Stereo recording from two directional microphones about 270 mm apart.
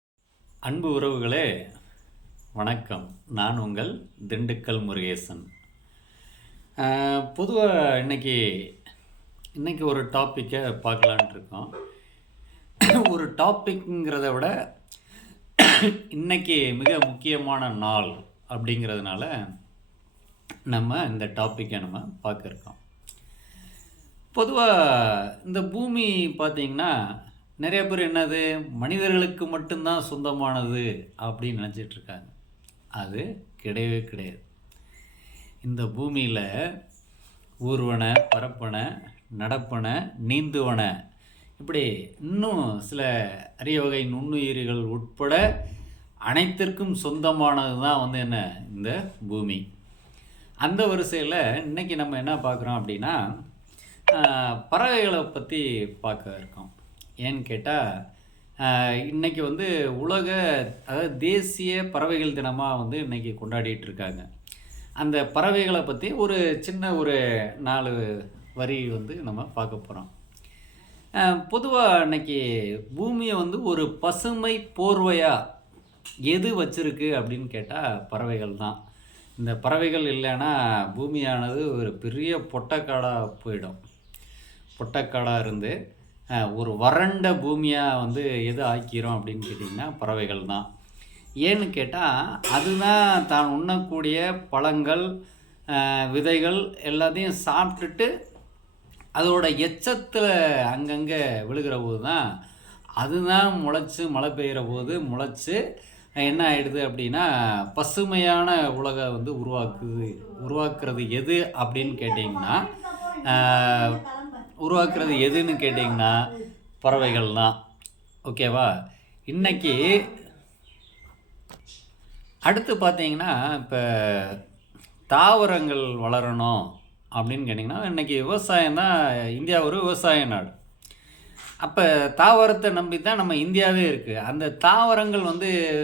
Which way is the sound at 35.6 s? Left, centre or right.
Centre.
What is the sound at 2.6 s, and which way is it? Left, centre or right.
A man's voice, centre.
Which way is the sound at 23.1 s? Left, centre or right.
Centre.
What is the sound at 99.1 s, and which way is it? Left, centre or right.
Speech, centre.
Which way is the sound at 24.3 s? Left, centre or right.
Centre.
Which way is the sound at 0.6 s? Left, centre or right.
Centre.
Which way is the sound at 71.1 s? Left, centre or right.
Centre.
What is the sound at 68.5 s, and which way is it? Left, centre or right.
Speech, centre.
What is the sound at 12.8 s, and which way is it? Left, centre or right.
A man's voice, centre.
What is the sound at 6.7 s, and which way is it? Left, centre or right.
A man's voice, centre.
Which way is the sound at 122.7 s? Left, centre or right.
Centre.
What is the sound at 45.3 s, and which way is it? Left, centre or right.
A man's voice, centre.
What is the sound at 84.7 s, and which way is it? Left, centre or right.
Speech, centre.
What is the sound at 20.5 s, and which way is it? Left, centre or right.
A man's voice, centre.